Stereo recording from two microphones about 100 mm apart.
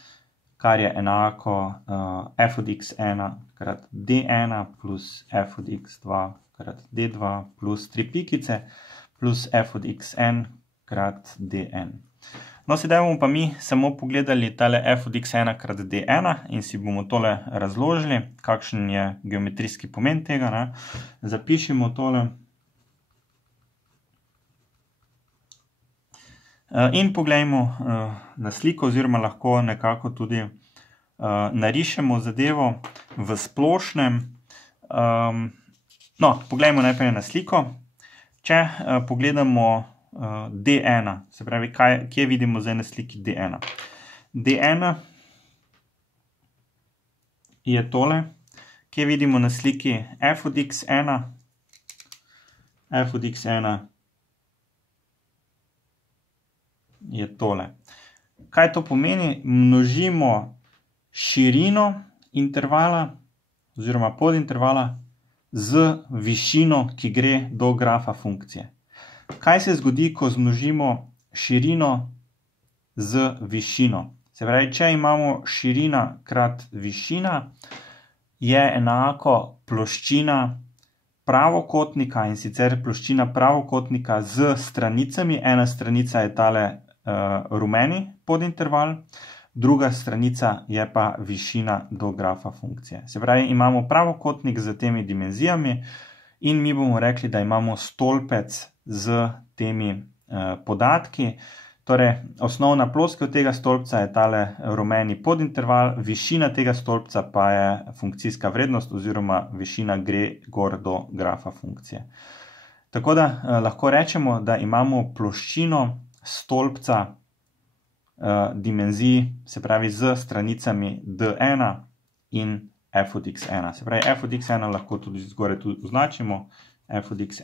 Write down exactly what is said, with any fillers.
kar je enako uh, f od x ena krat d ena plus f od x dva krat d dva plus tri pikice plus f od xn krat dn. No, sedaj bomo pa mi samo pogledali tale f od x ena krat d ena in si bomo tole razložili, kakšen je geometrijski pomen tega. Ne? Zapišimo tole. In poglejmo na sliko, oziroma lahko nekako tudi narišemo zadevo v splošnem. No, poglejmo najprej na sliko. Če pogledamo d ena, se pravi, kaj, kje vidimo zdaj na sliki d ena? d ena je tole, kje vidimo na sliki f od x ena, f od x ena je tole. Kaj to pomeni? Množimo širino intervala oziroma podintervala z višino, ki gre do grafa funkcije. Kaj se zgodi, ko zmnožimo širino z višino? Se pravi, če imamo širina krat višina, je enako ploščina pravokotnika, in sicer ploščina pravokotnika z stranicami. Ena stranica je tale uh, rumeni podinterval, druga stranica je pa višina do grafa funkcije. Se pravi, imamo pravokotnik z temi dimenzijami in mi bomo rekli, da imamo stolpec z temi uh, podatki. Torej, osnovna ploskev tega stolpca je tale rumeni podinterval, višina tega stolpca pa je funkcijska vrednost oziroma višina gre gor do grafa funkcije. Tako da uh, lahko rečemo, da imamo ploščino stolpca uh, dimenzij, se pravi z stranicami d ena in f od x ena. Se pravi, f od x ena lahko tudi zgoraj tudi označimo, f od x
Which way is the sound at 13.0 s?
Centre (ahead or behind).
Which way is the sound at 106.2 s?
45° left (ahead or behind).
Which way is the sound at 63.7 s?
60° left (ahead or behind).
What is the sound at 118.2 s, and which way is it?
Speech, 45° left (ahead or behind).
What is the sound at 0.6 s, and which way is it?
Speech, 45° left (ahead or behind).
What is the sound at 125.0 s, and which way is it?
Speech, 70° left (ahead or behind).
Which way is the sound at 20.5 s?
30° left (ahead or behind).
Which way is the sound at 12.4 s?
25° left (ahead or behind).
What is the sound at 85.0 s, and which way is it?
Speech, 45° left (ahead or behind).